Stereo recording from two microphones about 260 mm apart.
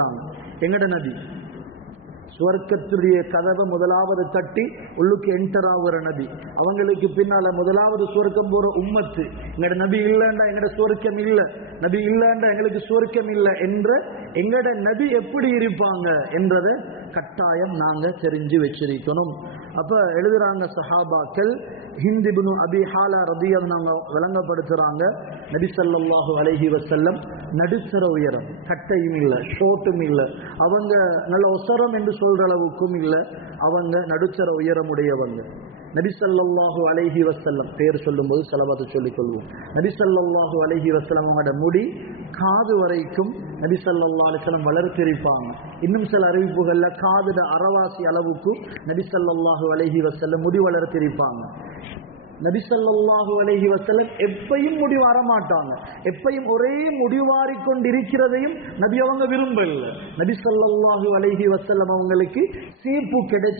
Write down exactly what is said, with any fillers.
எங்கட நதி சுவர்க்கத்துடைய கதவை முதலாவது தட்டி உள்ளுக்கு என்டர் ஆகுற நதி. அவங்களுக்கு பின்னால முதலாவது சுவர்க்கம் போற உம்மத்து. எங்கட நபி இல்லைண்டா எங்கட சுவர்க்கம் இல்லை, நபி இல்லைண்டா எங்களுக்கு சுவர்க்கம் இல்லை என்ற எங்கட நபி எப்படி இருப்பாங்க என்றதை கட்டாயம் நாங்க தெரிஞ்சு வச்சிருக்கணும். அப்ப எழுதுறாங்க சஹாபாக்கள், ஹிந்த் இப்னு அபி ஹாலா ரலியல்லாஹு விளங்கப்படுத்துறாங்க, நபி ஸல்லல்லாஹு அலைஹி வஸல்லம் நடுத்தர உயரம், கட்டையும் இல்லை ஷோட்டும் இல்லை, அவங்க நல்ல ஒசரம் என்று சொல்ற அளவுக்கும் இல்லை, அவங்க நடுத்தர உயரமுடையவங்க. நபி ஸல்லல்லாஹு அலைஹி வஸல்லம் பேர் சொல்லும்போது ஸலவாத் சொல்லிக் கொள்வோம். நபி ஸல்லல்லாஹு அலைஹி வஸல்லம் அவங்களோட முடி காது வரைக்கும் நபி ஸல்லல்லாஹு அலைஹி வஸல்லம் வளர்த்திருப்பாங்க. இன்னும் சில அறிவிப்புகள்ல காதுட அரவாசி அளவுக்கு நபி ஸல்லல்லாஹு அலைஹி வஸல்லம் முடி வளர்த்திருப்பாங்க. நபி ஸல்லல்லாஹு அலைஹி வஸல்லம் எப்பையும் முடி வர மாட்டாங்க, எப்பையும் ஒரே முடிவாரி கொண்டிருக்கிறதையும் நபி அவங்க விரும்பல. நபி ஸல்லல்லாஹு அலைஹி வஸல்லம் அவங்களுக்கு சீப்பு கிடைச்ச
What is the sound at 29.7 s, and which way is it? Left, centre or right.
A man's voice, right.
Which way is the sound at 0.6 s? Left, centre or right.
Right.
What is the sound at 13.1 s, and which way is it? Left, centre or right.
A man's voice, right.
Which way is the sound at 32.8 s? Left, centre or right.
Right.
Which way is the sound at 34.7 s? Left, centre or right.
Right.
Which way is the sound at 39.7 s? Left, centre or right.
Right.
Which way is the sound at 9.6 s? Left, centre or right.
Right.